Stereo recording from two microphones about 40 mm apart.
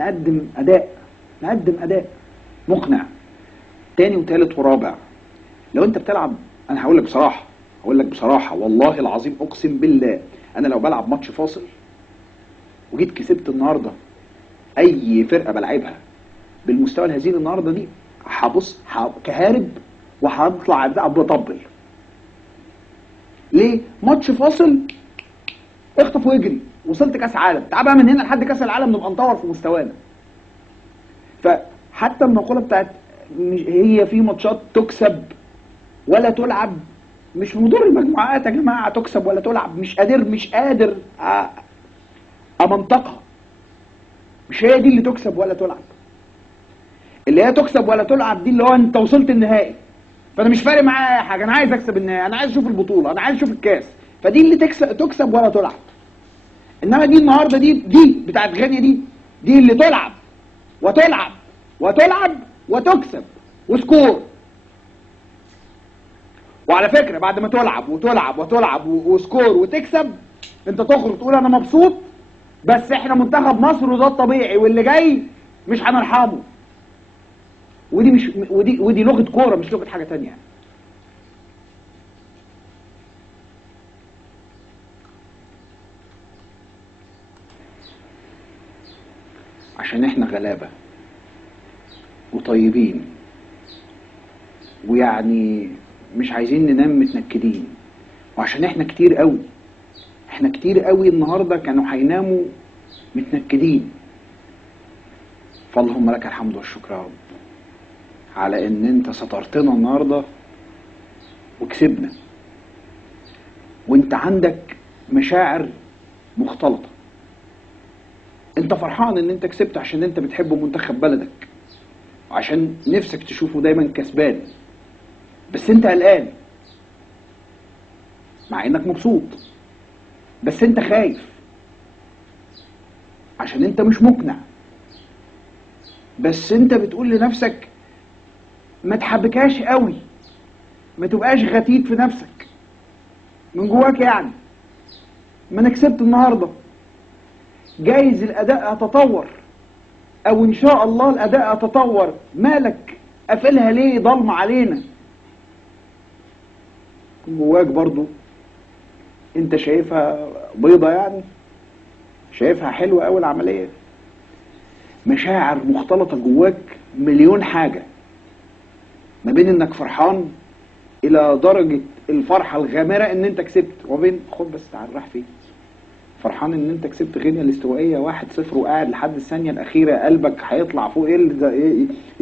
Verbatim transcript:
نقدم اداء نقدم اداء مقنع تاني وتالت ورابع. لو انت بتلعب، انا هقول لك بصراحه هقول لك بصراحه والله العظيم اقسم بالله، انا لو بلعب ماتش فاصل وجيت كسبت النهارده اي فرقه بلعبها بالمستوى الهزيل النهارده دي، هبص كهارب وهطلع بطبل. ليه؟ ماتش فاصل اخطف واجري، وصلت كاس عالم، تعال بقى من هنا لحد كاس العالم نبقى نطور في مستوانا. فحتى المقوله بتاعت هي في ماتشات تكسب ولا تلعب، مش في دور المجموعات يا جماعه تكسب ولا تلعب، مش قادر مش قادر امنطقها. مش هي دي اللي تكسب ولا تلعب. اللي هي تكسب ولا تلعب دي اللي هو انت وصلت النهائي، فانا مش فارق معايا حاجه، انا عايز اكسب النهائي، انا عايز اشوف البطوله، انا عايز اشوف الكاس، فدي اللي تكسب تكسب ولا تلعب. انما دي النهارده دي دي بتاعت غانيا دي دي اللي تلعب وتلعب وتلعب وتكسب وسكور. وعلى فكره بعد ما تلعب وتلعب وتلعب وسكور وتكسب، انت تخرج تقول انا مبسوط، بس احنا منتخب مصر وده الطبيعي، واللي جاي مش هنرحمه. ودي مش ودي ودي لغه كوره مش لغه حاجه ثانيه. عشان احنا غلابه وطيبين، ويعني مش عايزين ننام متنكدين، وعشان احنا كتير قوي احنا كتير قوي النهارده كانوا هيناموا متنكدين. فاللهم لك الحمد والشكر يا رب على ان انت سترتنا النهارده وكسبنا، وانت عندك مشاعر مختلطه. انت فرحان ان انت كسبت عشان انت بتحب منتخب بلدك، وعشان نفسك تشوفه دايما كسبان، بس انت قلقان مع انك مبسوط، بس انت خايف عشان انت مش مقنع، بس انت بتقول لنفسك ما تحبكاش قوي، ما تبقاش غتيت في نفسك من جواك. يعني ما انا كسبت النهارده، جايز الاداء يتطور، او ان شاء الله الاداء يتطور، مالك قافلها ليه ضلمه علينا؟ جواك برضو انت شايفها بيضه، يعني شايفها حلوه قوي العمليه. مشاعر مختلطه جواك مليون حاجه، ما بين انك فرحان الى درجه الفرحه الغامره ان انت كسبت، وبين خد بس تعال راح فين، فرحان ان انت كسبت غينيا الاستوائيه واحد صفر وقاعد لحد الثانيه الاخيره قلبك هيطلع فوق ايه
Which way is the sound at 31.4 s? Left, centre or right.
Left.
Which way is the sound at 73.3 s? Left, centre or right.
Left.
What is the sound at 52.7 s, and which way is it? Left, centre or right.
A man's voice, centre.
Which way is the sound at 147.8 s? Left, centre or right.
Left.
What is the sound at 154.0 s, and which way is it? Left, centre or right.
A man's voice, centre.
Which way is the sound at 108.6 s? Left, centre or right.
Left.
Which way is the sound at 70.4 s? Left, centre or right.
Left.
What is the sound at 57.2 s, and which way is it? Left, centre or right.
Speech, left.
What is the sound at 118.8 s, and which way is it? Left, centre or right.
A man's voice, left.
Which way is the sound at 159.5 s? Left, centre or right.
Left.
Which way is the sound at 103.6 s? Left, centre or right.
Left.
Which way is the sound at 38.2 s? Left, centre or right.
Left.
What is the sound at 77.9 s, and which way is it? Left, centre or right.
Speech, left.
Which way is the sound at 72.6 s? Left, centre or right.
Left.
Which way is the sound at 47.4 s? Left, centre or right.
Left.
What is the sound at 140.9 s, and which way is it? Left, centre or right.
A man's voice, centre.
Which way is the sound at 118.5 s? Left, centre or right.
Left.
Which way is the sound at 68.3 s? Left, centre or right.
Left.